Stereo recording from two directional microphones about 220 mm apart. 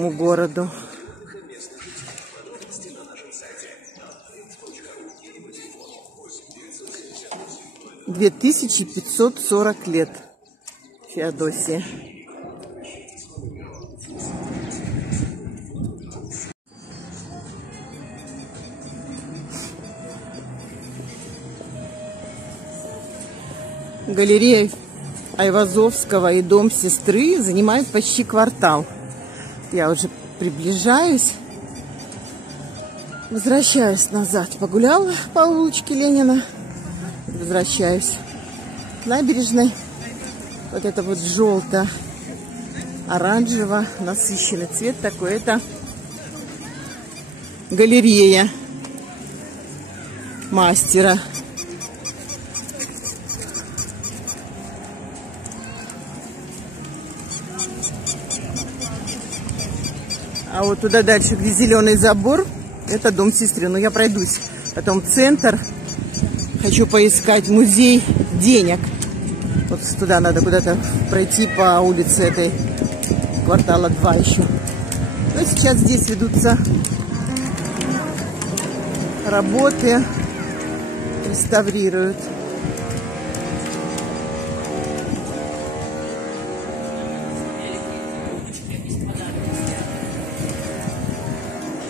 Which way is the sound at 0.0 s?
10° right (ahead or behind).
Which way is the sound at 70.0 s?
15° right (ahead or behind).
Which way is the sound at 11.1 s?
10° right (ahead or behind).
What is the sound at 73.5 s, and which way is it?
Speech, 20° right (ahead or behind).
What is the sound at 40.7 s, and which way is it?
Speech, 20° right (ahead or behind).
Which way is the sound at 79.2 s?
15° right (ahead or behind).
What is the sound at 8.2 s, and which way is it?
Speech, 15° right (ahead or behind).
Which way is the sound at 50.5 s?
30° right (ahead or behind).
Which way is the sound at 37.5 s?
20° right (ahead or behind).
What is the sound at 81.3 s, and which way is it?
Speech, 15° right (ahead or behind).